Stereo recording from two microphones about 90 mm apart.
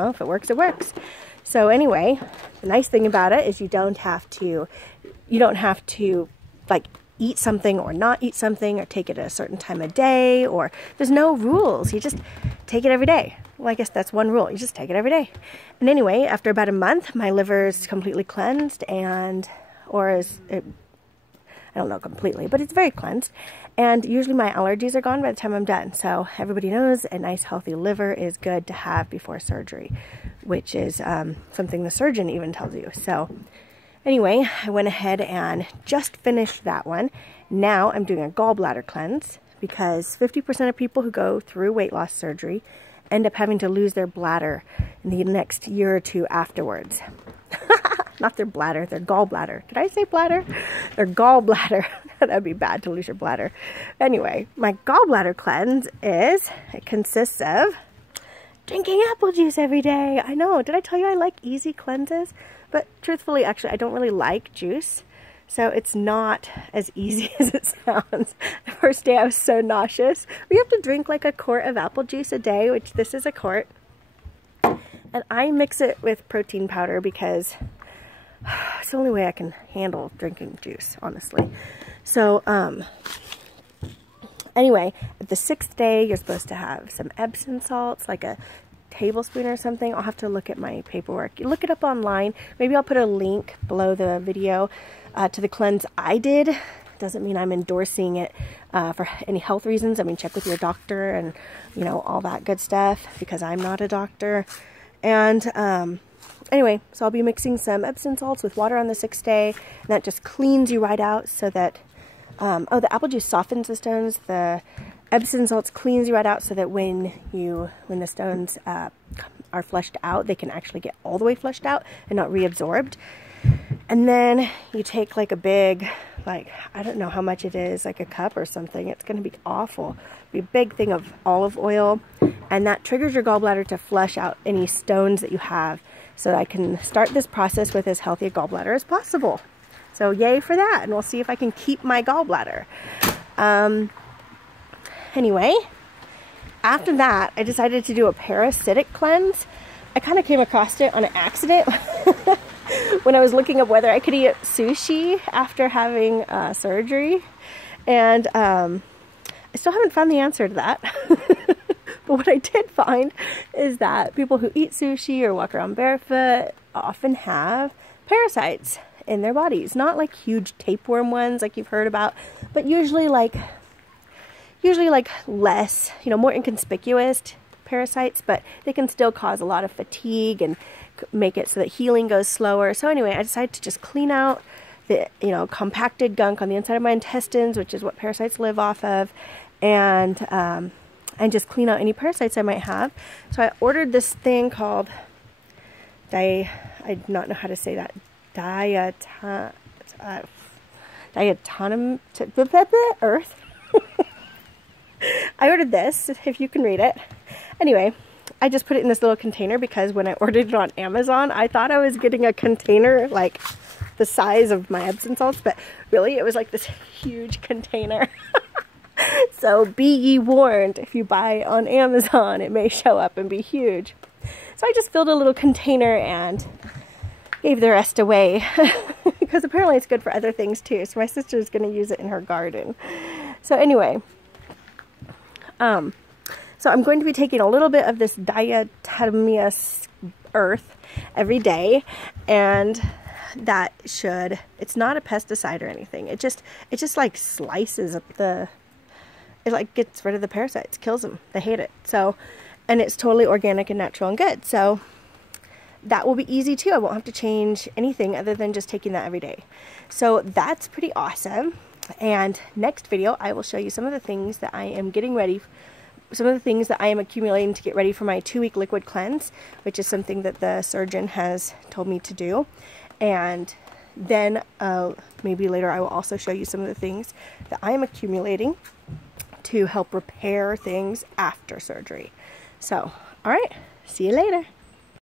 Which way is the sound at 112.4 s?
30° right (ahead or behind).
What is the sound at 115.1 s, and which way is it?
A woman's voice, 25° right (ahead or behind).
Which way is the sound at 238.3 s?
25° right (ahead or behind).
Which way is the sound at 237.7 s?
10° right (ahead or behind).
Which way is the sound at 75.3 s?
30° right (ahead or behind).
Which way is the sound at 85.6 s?
20° right (ahead or behind).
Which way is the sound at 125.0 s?
5° right (ahead or behind).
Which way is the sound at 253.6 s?
5° right (ahead or behind).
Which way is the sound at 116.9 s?
35° right (ahead or behind).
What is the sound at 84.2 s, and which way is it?
Speech, 50° right (ahead or behind).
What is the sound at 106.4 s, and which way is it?
A woman's voice, 20° right (ahead or behind).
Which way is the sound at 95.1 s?
10° right (ahead or behind).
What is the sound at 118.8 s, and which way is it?
Speech, 25° right (ahead or behind).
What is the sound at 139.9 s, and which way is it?
Speech, 25° right (ahead or behind).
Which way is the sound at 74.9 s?
40° right (ahead or behind).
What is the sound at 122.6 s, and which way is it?
Speech, 5° right (ahead or behind).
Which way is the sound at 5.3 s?
20° right (ahead or behind).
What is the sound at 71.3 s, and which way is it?
Speech, 20° right (ahead or behind).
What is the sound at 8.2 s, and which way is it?
Speech, centre (ahead or behind).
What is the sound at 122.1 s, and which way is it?
Speech, 15° right (ahead or behind).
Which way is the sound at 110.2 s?
5° right (ahead or behind).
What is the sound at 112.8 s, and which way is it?
A woman's voice, 15° right (ahead or behind).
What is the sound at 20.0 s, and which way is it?
Speech, 15° right (ahead or behind).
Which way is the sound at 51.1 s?
20° right (ahead or behind).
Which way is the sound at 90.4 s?
15° right (ahead or behind).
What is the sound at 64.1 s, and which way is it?
A woman's voice, 15° right (ahead or behind).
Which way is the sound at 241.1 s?
20° right (ahead or behind).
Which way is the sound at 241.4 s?
5° left (ahead or behind).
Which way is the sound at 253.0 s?
15° right (ahead or behind).